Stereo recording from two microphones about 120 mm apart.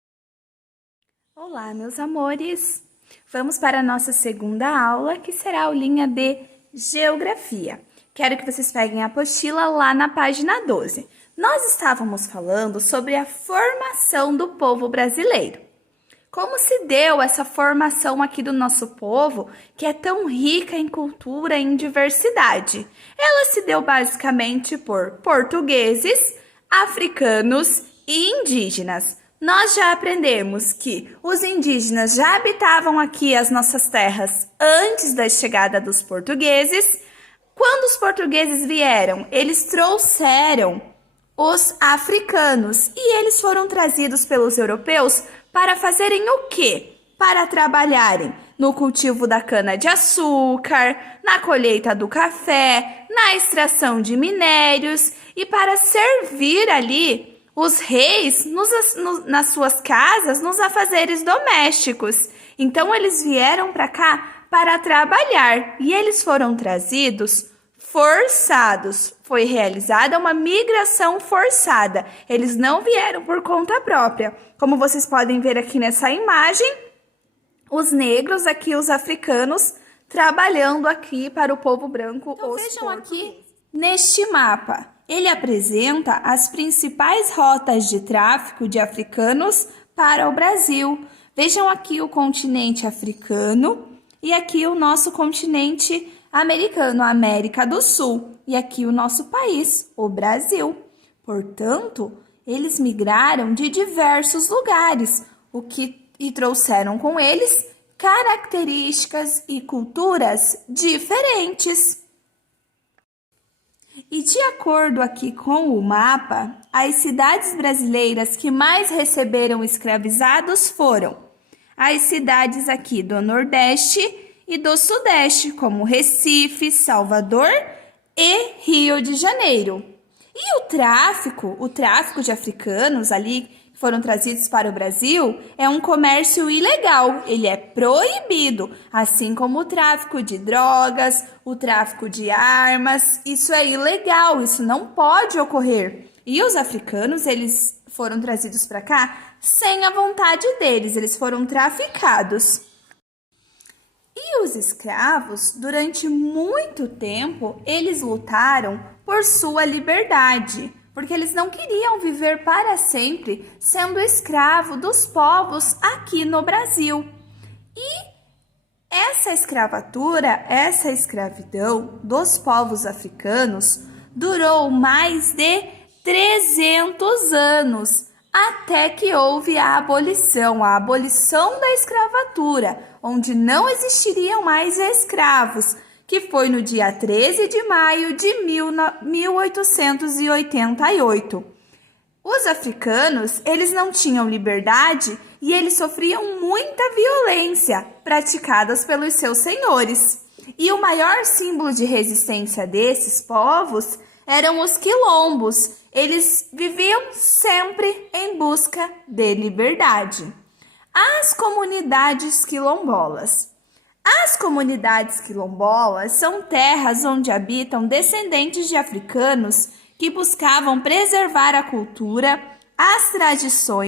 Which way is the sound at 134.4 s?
40° left (ahead or behind).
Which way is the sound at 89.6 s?
45° left (ahead or behind).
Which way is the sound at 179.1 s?
30° left (ahead or behind).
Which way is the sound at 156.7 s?
40° left (ahead or behind).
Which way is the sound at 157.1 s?
55° left (ahead or behind).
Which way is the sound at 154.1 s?
35° left (ahead or behind).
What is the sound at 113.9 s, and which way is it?
A woman's voice, 35° left (ahead or behind).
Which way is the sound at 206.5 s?
15° left (ahead or behind).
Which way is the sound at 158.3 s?
25° left (ahead or behind).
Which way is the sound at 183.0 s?
25° left (ahead or behind).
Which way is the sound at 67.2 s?
5° left (ahead or behind).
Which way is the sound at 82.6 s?
40° left (ahead or behind).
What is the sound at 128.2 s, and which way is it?
A woman's voice, 45° left (ahead or behind).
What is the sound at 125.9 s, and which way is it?
A woman's voice, 90° left.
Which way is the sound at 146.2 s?
50° left (ahead or behind).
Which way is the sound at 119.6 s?
50° left (ahead or behind).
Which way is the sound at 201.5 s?
25° left (ahead or behind).